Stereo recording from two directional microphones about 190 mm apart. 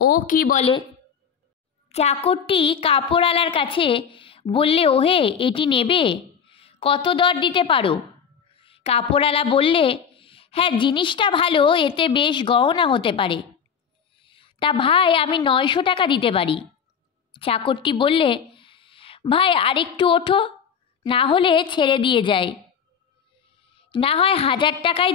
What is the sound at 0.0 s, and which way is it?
Speech, 50° left (ahead or behind).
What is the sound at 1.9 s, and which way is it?
A woman's voice, 35° left (ahead or behind).